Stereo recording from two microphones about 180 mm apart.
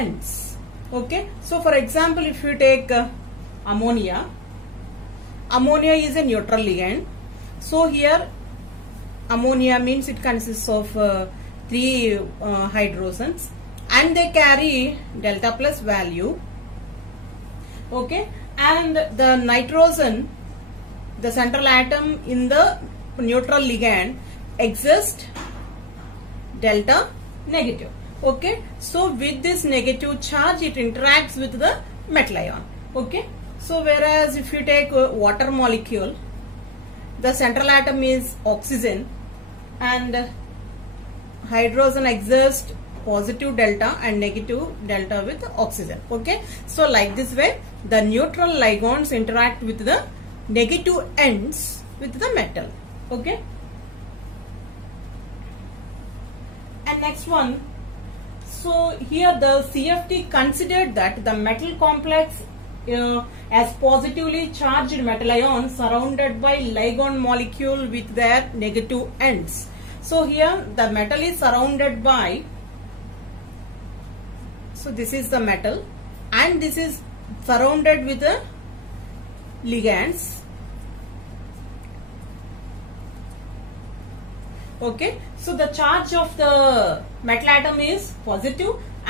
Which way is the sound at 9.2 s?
65° left (ahead or behind).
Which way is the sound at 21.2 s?
65° left (ahead or behind).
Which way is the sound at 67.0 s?
65° left (ahead or behind).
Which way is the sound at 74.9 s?
65° left (ahead or behind).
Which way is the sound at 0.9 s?
65° left (ahead or behind).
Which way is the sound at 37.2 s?
65° left (ahead or behind).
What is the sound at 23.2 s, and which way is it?
A woman's voice, 65° left (ahead or behind).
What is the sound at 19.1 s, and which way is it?
A woman's voice, 65° left (ahead or behind).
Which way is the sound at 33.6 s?
65° left (ahead or behind).